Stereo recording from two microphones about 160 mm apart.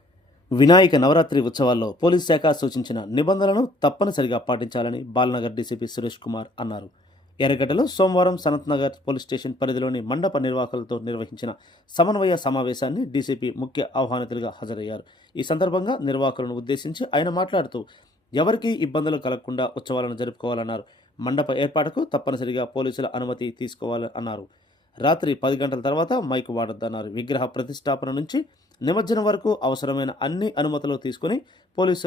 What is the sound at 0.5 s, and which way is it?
Speech, 25° left (ahead or behind).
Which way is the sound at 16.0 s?
30° left (ahead or behind).